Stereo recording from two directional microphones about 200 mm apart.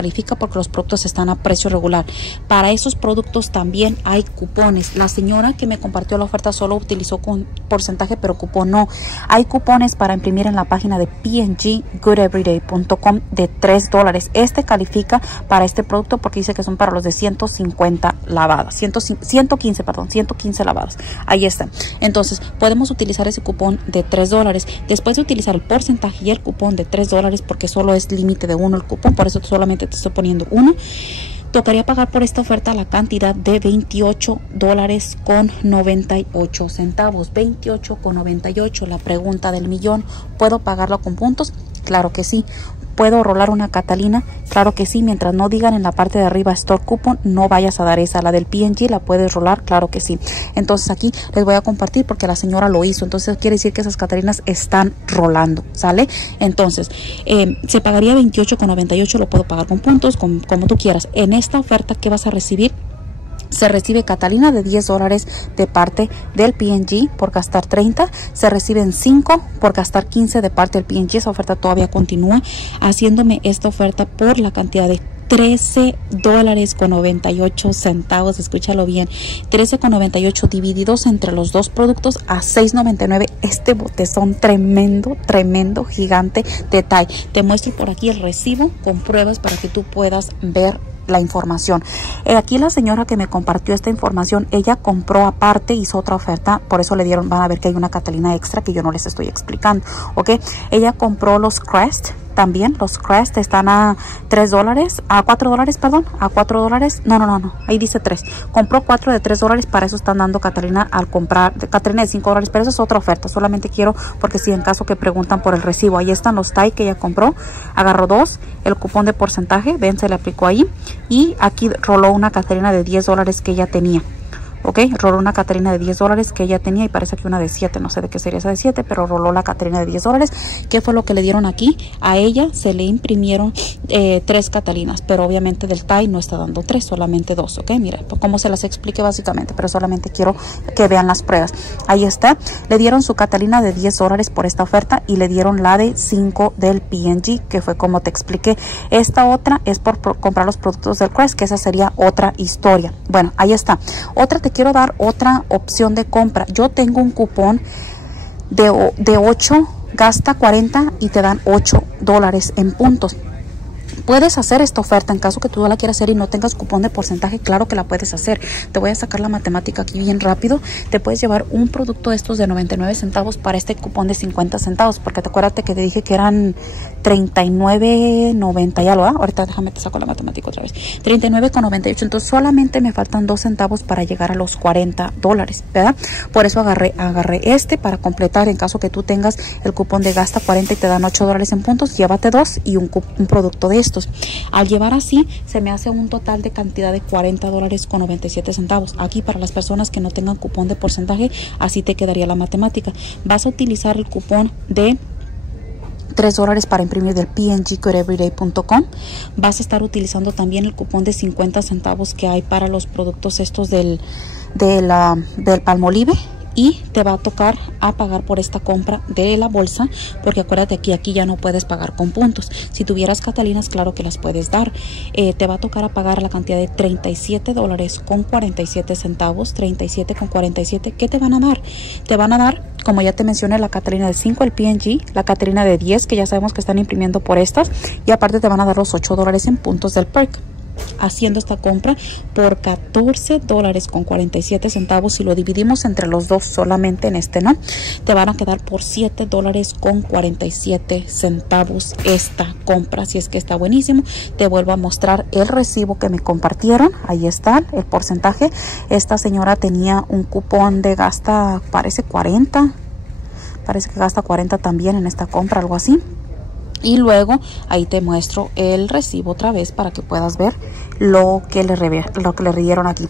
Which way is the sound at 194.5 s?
30° left (ahead or behind).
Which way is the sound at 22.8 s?
25° left (ahead or behind).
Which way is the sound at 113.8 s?
10° left (ahead or behind).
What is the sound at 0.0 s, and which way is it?
A woman's voice, 25° left (ahead or behind).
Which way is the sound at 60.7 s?
25° left (ahead or behind).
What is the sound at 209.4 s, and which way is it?
A woman's voice, 35° left (ahead or behind).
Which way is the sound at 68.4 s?
15° left (ahead or behind).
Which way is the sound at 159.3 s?
15° left (ahead or behind).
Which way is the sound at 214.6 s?
15° left (ahead or behind).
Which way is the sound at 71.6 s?
25° left (ahead or behind).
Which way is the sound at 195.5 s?
45° left (ahead or behind).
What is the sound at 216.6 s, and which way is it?
A woman's voice, 30° left (ahead or behind).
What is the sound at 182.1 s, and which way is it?
Speech, 15° left (ahead or behind).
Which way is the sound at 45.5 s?
10° left (ahead or behind).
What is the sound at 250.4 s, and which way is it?
A woman's voice, 25° left (ahead or behind).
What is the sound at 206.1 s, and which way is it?
A woman's voice, 15° left (ahead or behind).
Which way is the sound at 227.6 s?
30° left (ahead or behind).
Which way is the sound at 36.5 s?
50° left (ahead or behind).